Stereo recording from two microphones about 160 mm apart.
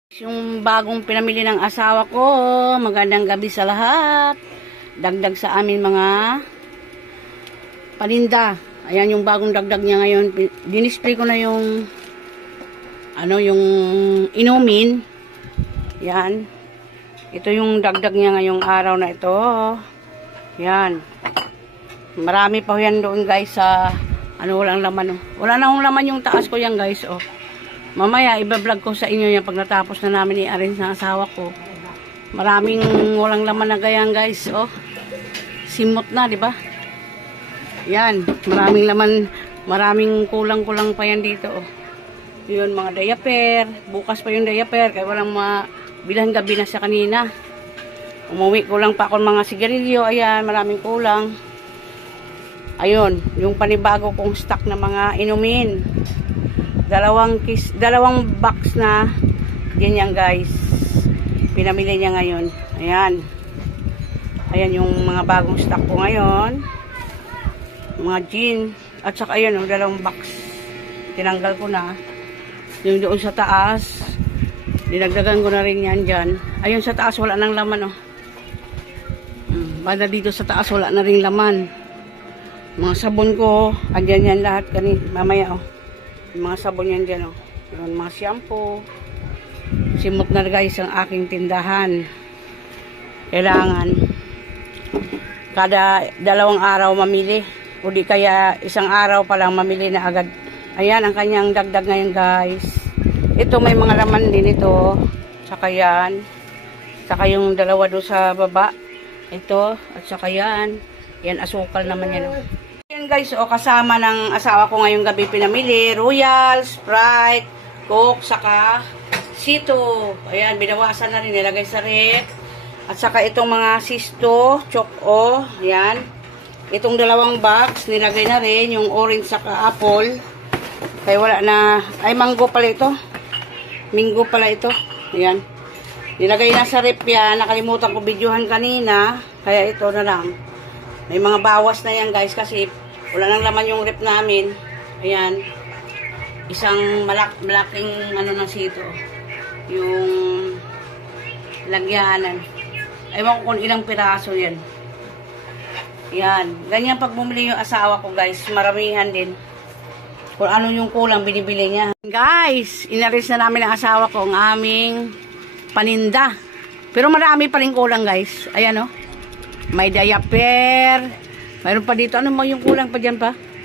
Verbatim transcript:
Yung bagong pinamili ng asawa ko, magandang gabi sa lahat. Dagdag sa amin mga paninda. Ayan yung bagong dagdag niya ngayon. Dinisplay ko na yung ano yung inumin. Yan. Ito yung dagdag niya ngayong araw na ito. Yan. Marami pa yan doon guys sa ano walang laman. Oh. Wala na akong laman yung taas ko yan guys. Oh. Mamaya, iba-vlog ko sa inyo yan pag natapos na namin i-arrange ng asawa ko. Maraming walang laman na ganyan, guys. Oh, simot na, di ba? Yan, maraming laman, maraming kulang-kulang pa yan dito. Oh. Yun, mga diaper. Bukas pa yung diaper, kaya walang mabilang gabi na sa kanina. Umuwi ko lang pa ako mga sigarilyo. Ayan, maraming kulang. Ayun, yung panibago kong stock na mga inumin. Dalawang kis, dalawang box na ganyan guys. Pinamili niya ngayon. Ayan. Ayan yung mga bagong stock ko ngayon. Mga gin. At saka ayan oh, dalawang box. Tinanggal ko na. Yung doon sa taas. Dinagdagan ko na rin yan dyan. Ayun sa taas wala nang laman oh. Hmm, banda dito sa taas wala na rin laman. Mga sabon ko. Andyan yan lahat kanina. Mamaya oh. Yung mga sabon yan dyan, oh. Yung mga shampoo. Simot na guys ang aking tindahan. Kailangan kada dalawang araw mamili. O di kaya isang araw pa lang mamili na agad. Ayan ang kanyang dagdag ngayon guys. Ito may mga laman din ito. Tsaka yan. Tsaka yung dalawa doon sa baba. Ito. At saka yan. Yan asukal naman yan, oh. Yan guys, o kasama ng asawa ko ngayong gabi pinamili, Royal, Sprite, Coke, saka Sito. Ayan, binawasan na rin, nilagay sa rep. At saka itong mga Sisto, Choco, yan. Itong dalawang box, nilagay na rin, yung orange saka apple. Kaya wala na, ay mango pala ito. Mingo pala ito. Ayan. Nilagay na sa rep yan, nakalimutan ko videohan kanina. Kaya ito na lang. May mga bawas na yan guys kasi wala nang laman yung rep namin. Ayan. Isang malak malaking ano ng Sito. Yung lagyanan. Ewan ko kung ilang piraso yan. Ayan. Ganyan pag bumili yung asawa ko guys. Maramihan din. Kung ano yung kulang binibili niya. Guys, inaris na namin ang asawa ko ang aming paninda. Pero marami pa rin kulang guys. Ayan o. Oh. May diaper. Mayroon pa dito. Ano mo yung kulang pa dyan pa?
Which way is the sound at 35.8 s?
20° right (ahead or behind).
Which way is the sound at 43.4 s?
15° right (ahead or behind).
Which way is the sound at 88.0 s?
20° right (ahead or behind).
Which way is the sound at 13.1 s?
30° right (ahead or behind).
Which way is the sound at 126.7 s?
15° right (ahead or behind).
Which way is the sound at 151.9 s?
20° right (ahead or behind).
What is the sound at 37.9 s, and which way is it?
Speech, 15° right (ahead or behind).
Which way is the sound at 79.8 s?
20° right (ahead or behind).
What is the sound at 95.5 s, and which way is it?
A woman's voice, 15° right (ahead or behind).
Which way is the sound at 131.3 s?
5° right (ahead or behind).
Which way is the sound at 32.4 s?
15° right (ahead or behind).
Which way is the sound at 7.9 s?
20° right (ahead or behind).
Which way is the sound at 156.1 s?
15° right (ahead or behind).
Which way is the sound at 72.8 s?
5° right (ahead or behind).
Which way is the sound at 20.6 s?
10° right (ahead or behind).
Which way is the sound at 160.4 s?
20° right (ahead or behind).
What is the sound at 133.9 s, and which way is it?
A woman's voice, 15° right (ahead or behind).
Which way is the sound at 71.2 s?
10° right (ahead or behind).